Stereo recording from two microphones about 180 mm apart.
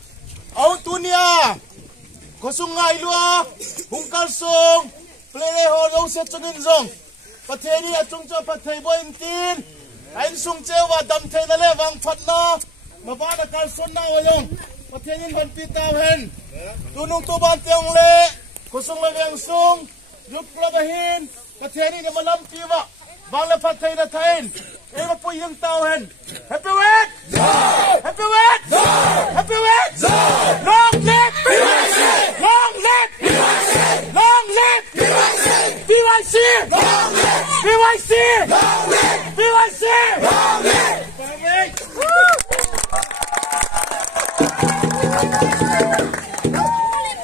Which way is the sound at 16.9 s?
20° left (ahead or behind).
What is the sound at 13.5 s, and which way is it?
Speech, 60° left (ahead or behind).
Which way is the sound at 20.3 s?
65° right (ahead or behind).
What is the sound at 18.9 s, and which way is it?
Music, 35° right (ahead or behind).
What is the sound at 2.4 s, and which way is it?
A man's voice, 5° left (ahead or behind).